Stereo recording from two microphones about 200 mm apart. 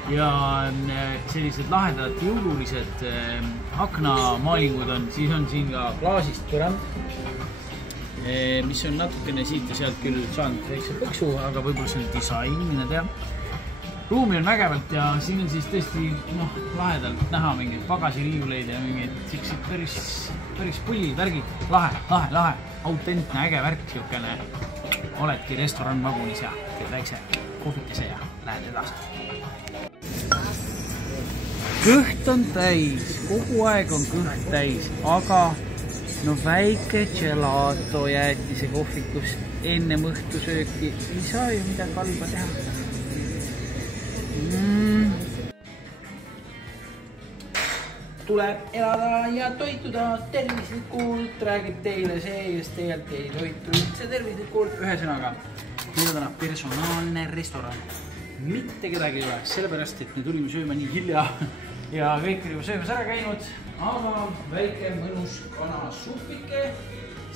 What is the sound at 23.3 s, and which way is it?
Speech, 20° left (ahead or behind).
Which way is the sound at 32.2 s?
20° left (ahead or behind).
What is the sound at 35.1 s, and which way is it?
Speech, 10° left (ahead or behind).